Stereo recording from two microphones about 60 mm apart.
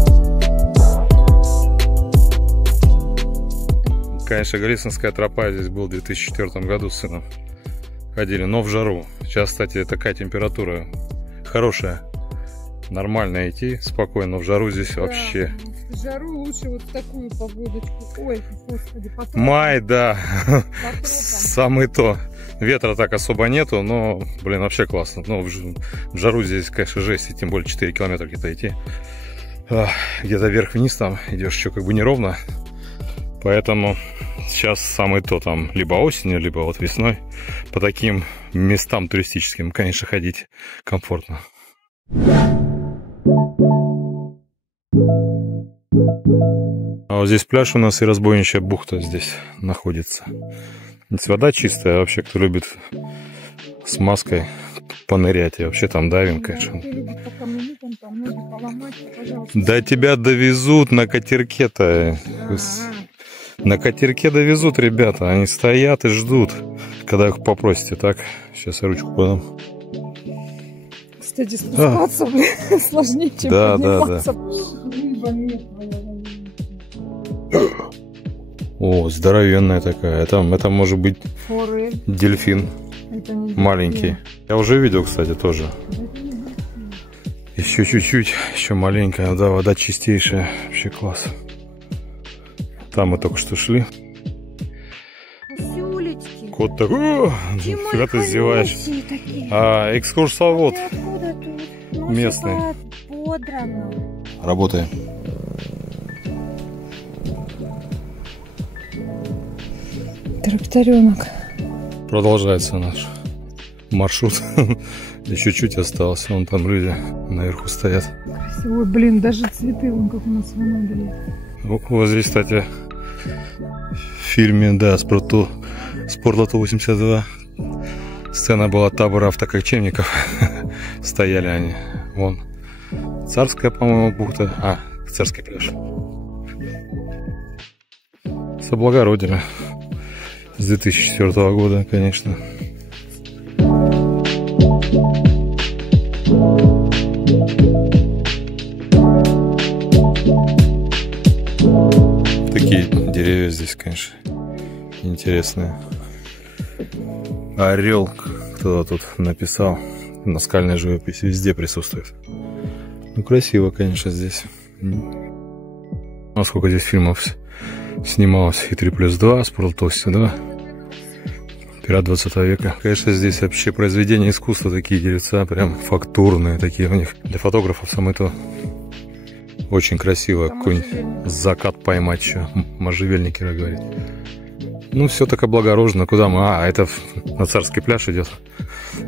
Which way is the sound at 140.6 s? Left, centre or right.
Right.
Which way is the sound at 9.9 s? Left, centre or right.
Right.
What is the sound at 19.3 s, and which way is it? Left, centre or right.
Speech, centre.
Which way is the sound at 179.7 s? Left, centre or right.
Right.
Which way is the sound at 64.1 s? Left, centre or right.
Right.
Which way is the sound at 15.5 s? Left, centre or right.
Centre.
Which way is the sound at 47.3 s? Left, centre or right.
Centre.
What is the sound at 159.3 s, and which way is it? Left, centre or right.
Speech, right.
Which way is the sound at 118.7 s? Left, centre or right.
Centre.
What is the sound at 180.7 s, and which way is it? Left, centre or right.
Speech, right.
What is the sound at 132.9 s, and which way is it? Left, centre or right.
Music, right.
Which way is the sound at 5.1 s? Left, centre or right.
Centre.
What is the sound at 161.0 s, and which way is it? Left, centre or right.
Speech, centre.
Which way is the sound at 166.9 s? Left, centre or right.
Right.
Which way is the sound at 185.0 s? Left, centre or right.
Right.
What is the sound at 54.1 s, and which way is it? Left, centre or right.
Speech, right.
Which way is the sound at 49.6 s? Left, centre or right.
Right.